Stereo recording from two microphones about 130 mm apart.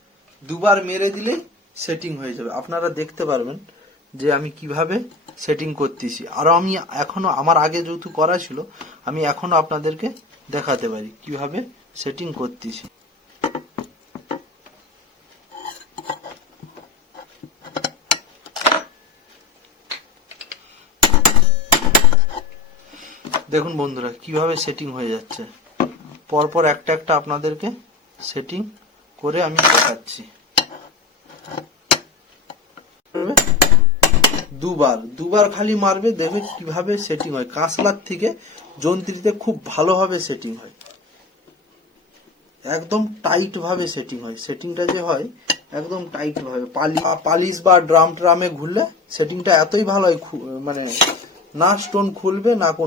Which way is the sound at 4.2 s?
55° right (ahead or behind).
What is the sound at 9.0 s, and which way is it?
Speech, 60° right (ahead or behind).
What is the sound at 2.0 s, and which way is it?
A man's voice, 15° right (ahead or behind).